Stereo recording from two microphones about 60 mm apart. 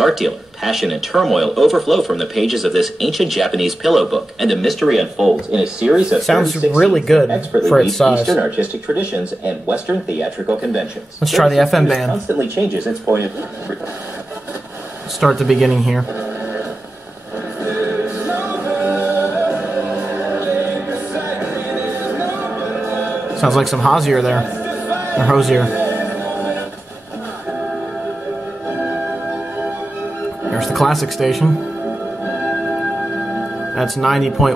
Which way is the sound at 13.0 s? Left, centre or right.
Right.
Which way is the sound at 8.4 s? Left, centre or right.
Centre.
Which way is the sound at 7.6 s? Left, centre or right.
Centre.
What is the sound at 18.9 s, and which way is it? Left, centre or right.
Singing, right.